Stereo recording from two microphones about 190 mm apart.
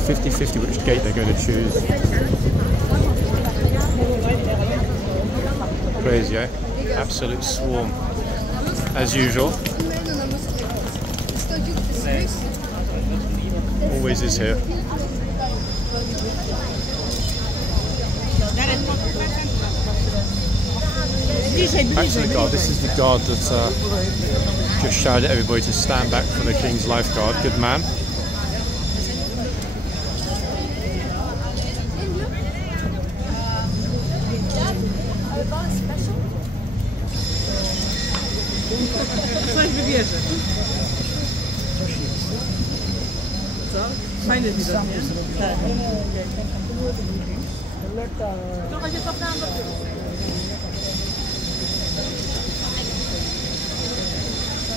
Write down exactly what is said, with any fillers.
fifty fifty which gate they're going to choose. Crazy, eh? Absolute swarm. As usual. Always is here. Actually, the guard. This is the guard that uh, just shouted at everybody to stand back for the King's lifeguard. Good man. Fajny widok, nie? Tak. Trochę się cofnęłam do tyłu.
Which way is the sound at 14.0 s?
Centre (ahead or behind).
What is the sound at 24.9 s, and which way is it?
Speech, 5° right (ahead or behind).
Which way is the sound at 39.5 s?
50° right (ahead or behind).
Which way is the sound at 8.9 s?
5° left (ahead or behind).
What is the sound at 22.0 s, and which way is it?
Speech, 10° right (ahead or behind).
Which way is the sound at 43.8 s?
50° right (ahead or behind).